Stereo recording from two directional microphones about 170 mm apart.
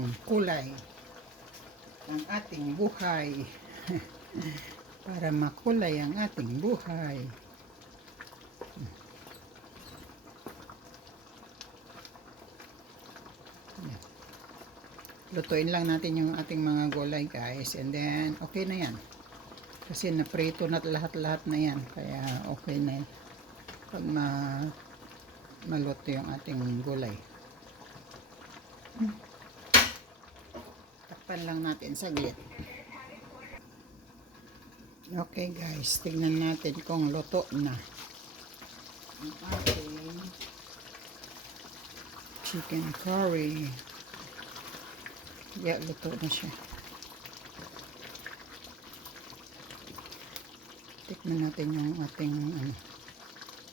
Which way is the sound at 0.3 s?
55° right (ahead or behind).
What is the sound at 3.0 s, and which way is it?
Speech, 60° right (ahead or behind).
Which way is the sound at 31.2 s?
55° right (ahead or behind).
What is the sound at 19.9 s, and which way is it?
Speech, 60° right (ahead or behind).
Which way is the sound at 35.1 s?
40° right (ahead or behind).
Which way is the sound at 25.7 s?
60° right (ahead or behind).